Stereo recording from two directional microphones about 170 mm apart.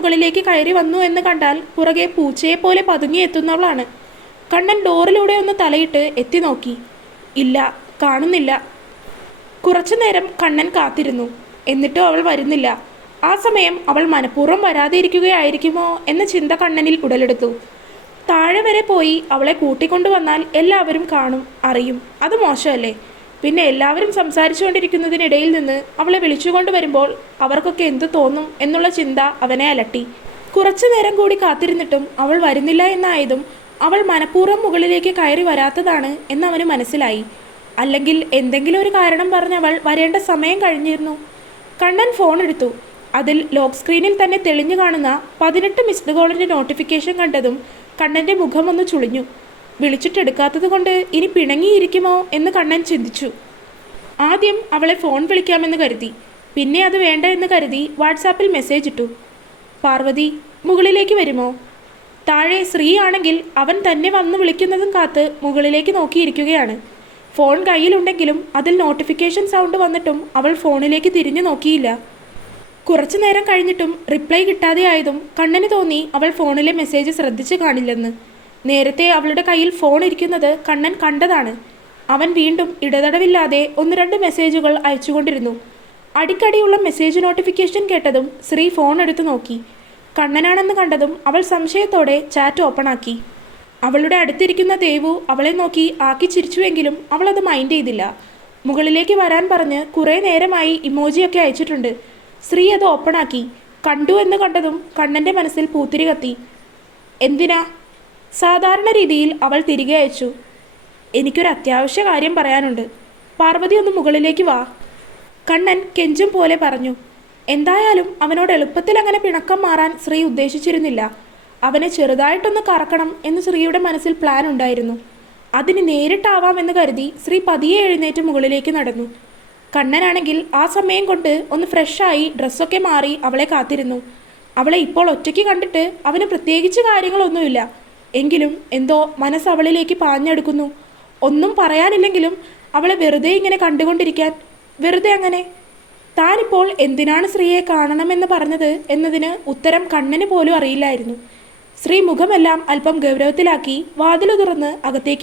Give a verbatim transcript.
മുകളിലേക്ക് കയറി വന്നു എന്ന് കണ്ടാൽ പുറകെ പൂച്ചയെ പോലെ പതുങ്ങിയെത്തുന്നവളാണ്. കണ്ണൻ ഡോറിലൂടെ ഒന്ന് തലയിട്ട് എത്തി നോക്കി. ഇല്ല, കാണുന്നില്ല. കുറച്ചു നേരം കണ്ണൻ കാത്തിരുന്നു. എന്നിട്ടും അവൾ വരുന്നില്ല. ആ സമയം അവൾ മനഃപൂർവ്വം വരാതെ ഇരിക്കുകയായിരിക്കുമോ എന്ന ചിന്ത കണ്ണനിൽ ഉടലെടുത്തു. താഴെ വരെ പോയി അവളെ കൂട്ടിക്കൊണ്ടുവന്നാൽ എല്ലാവരും കാണും, അറിയും. അത് മോശമല്ലേ? പിന്നെ എല്ലാവരും സംസാരിച്ചുകൊണ്ടിരിക്കുന്നതിനിടയിൽ നിന്ന് അവളെ വിളിച്ചുകൊണ്ട് വരുമ്പോൾ അവർക്കൊക്കെ എന്തു തോന്നും എന്നുള്ള ചിന്ത അവനെ അലട്ടി. കുറച്ചു നേരം കൂടി കാത്തിരുന്നിട്ടും അവൾ വരുന്നില്ല എന്നായതും അവൾ മനഃപൂർവ്വം മുകളിലേക്ക് കയറി വരാത്തതാണ് എന്നവന് മനസ്സിലായി. അല്ലെങ്കിൽ എന്തെങ്കിലും ഒരു കാരണം പറഞ്ഞവൾ വരേണ്ട സമയം കഴിഞ്ഞിരുന്നു. കണ്ണൻ ഫോൺ എടുത്തു. അതിൽ ലോക്ക് സ്ക്രീനിൽ തന്നെ തെളിഞ്ഞു കാണുന്ന പതിനെട്ട് മിസ്ഡ് കോളിൻ്റെ നോട്ടിഫിക്കേഷൻ കണ്ടതും കണ്ണൻ്റെ മുഖമൊന്ന് ചുളിഞ്ഞു. വിളിച്ചിട്ടെടുക്കാത്തത് കൊണ്ട് ഇനി പിണങ്ങിയിരിക്കുമോ എന്ന് കണ്ണൻ ചിന്തിച്ചു. ആദ്യം അവളെ ഫോൺ വിളിക്കാമെന്ന് കരുതി. പിന്നെ അത് വേണ്ട എന്ന് കരുതി വാട്സാപ്പിൽ മെസ്സേജ് ഇട്ടു. പാർവതി, മുകളിലേക്ക് വരുമോ? താഴെ ശ്രീ ആണെങ്കിൽ അവൻ തന്നെ വന്ന് വിളിക്കുന്നതും കാത്ത് മുകളിലേക്ക് നോക്കിയിരിക്കുകയാണ്. ഫോൺ കയ്യിലുണ്ടെങ്കിലും അതിൽ നോട്ടിഫിക്കേഷൻ സൗണ്ട് വന്നിട്ടും അവൾ ഫോണിലേക്ക് തിരിഞ്ഞു നോക്കിയില്ല. കുറച്ചു നേരം കഴിഞ്ഞിട്ടും റിപ്ലൈ കിട്ടാതെ ആയതും കണ്ണന് തോന്നി അവൾ ഫോണിലെ മെസ്സേജ് ശ്രദ്ധിച്ച് കാണില്ലെന്ന്. നേരത്തെ അവളുടെ കയ്യിൽ ഫോൺ ഇരിക്കുന്നത് കണ്ണൻ കണ്ടതാണ്. അവൻ വീണ്ടും ഇടതടവില്ലാതെ ഒന്ന് രണ്ട് മെസ്സേജുകൾ അയച്ചുകൊണ്ടിരുന്നു. അടിക്കടിയുള്ള മെസ്സേജ് നോട്ടിഫിക്കേഷൻ കേട്ടതും ശ്രീ ഫോൺ എടുത്തു നോക്കി. കണ്ണനാണെന്ന് കണ്ടതും അവൾ സംശയത്തോടെ ചാറ്റ് ഓപ്പണാക്കി. അവളുടെ അടുത്തിരിക്കുന്ന ദേവു അവളെ നോക്കി ആക്കി ചിരിച്ചുവെങ്കിലും അവളത് മൈൻഡ് ചെയ്തില്ല. മുകളിലേക്ക് വരാൻ പറഞ്ഞ് കുറേ നേരമായി ഇമോജിയൊക്കെ അയച്ചിട്ടുണ്ട്. ശ്രീ അത് ഓപ്പണാക്കി. കണ്ടു എന്ന് കണ്ടതും കണ്ണൻ്റെ മനസ്സിൽ പൂത്തിരി കത്തി. എന്തിനാ? സാധാരണ രീതിയിൽ അവൾ തിരികെ അയച്ചു. എനിക്കൊരു അത്യാവശ്യ കാര്യം പറയാനുണ്ട്. പാർവതി ഒന്ന് മുകളിലേക്ക് വാ. കണ്ണൻ കെഞ്ചും പോലെ പറഞ്ഞു. എന്തായാലും അവനോട് എളുപ്പത്തിൽ അങ്ങനെ പിണക്കം മാറാൻ ശ്രീ ഉദ്ദേശിച്ചിരുന്നില്ല. അവനെ ചെറുതായിട്ടൊന്ന് കറക്കണം എന്ന് ശ്രീയുടെ മനസ്സിൽ പ്ലാൻ ഉണ്ടായിരുന്നു. അതിന് നേരിട്ടാവാമെന്ന് കരുതി ശ്രീ പതിയെ എഴുന്നേറ്റ് മുകളിലേക്ക് നടന്നു. കണ്ണനാണെങ്കിൽ ആ സമയം കൊണ്ട് ഒന്ന് ഫ്രഷായി ഡ്രസ്സൊക്കെ മാറി അവളെ കാത്തിരുന്നു. അവളെ ഇപ്പോൾ ഒറ്റയ്ക്ക് കണ്ടിട്ട് അവന് പ്രത്യേകിച്ച് കാര്യങ്ങളൊന്നുമില്ല. എങ്കിലും എന്തോ മനസ്സ് അവളിലേക്ക് പാഞ്ഞെടുക്കുന്നു. ഒന്നും പറയാനില്ലെങ്കിലും അവളെ വെറുതെ ഇങ്ങനെ കണ്ടുകൊണ്ടിരിക്കാൻ. വെറുതെ അങ്ങനെ. താനിപ്പോൾ എന്തിനാണ് ശ്രീയെ കാണണമെന്ന് പറഞ്ഞത് എന്നതിന് ഉത്തരം കണ്ണന് പോലും അറിയില്ലായിരുന്നു. ശ്രീ മുഖമെല്ലാം അല്പം ഗൗരവത്തിലാക്കി വാതിൽ തുറന്ന് അകത്തേക്ക്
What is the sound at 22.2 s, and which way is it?
A woman's voice, 40° right (ahead or behind).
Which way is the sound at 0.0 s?
40° right (ahead or behind).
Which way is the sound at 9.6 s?
40° right (ahead or behind).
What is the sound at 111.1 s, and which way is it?
A woman's voice, 40° right (ahead or behind).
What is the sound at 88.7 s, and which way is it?
A woman's voice, 35° right (ahead or behind).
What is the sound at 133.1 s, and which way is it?
A woman's voice, 40° right (ahead or behind).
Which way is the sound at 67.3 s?
35° right (ahead or behind).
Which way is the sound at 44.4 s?
40° right (ahead or behind).